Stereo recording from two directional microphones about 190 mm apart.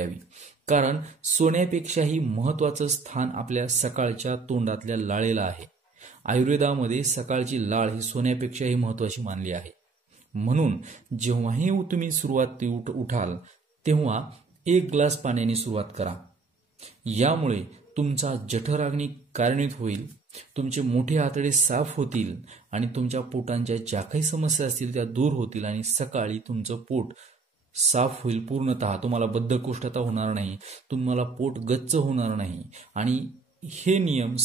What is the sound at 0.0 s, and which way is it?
Speech, 40° right (ahead or behind).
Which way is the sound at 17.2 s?
35° right (ahead or behind).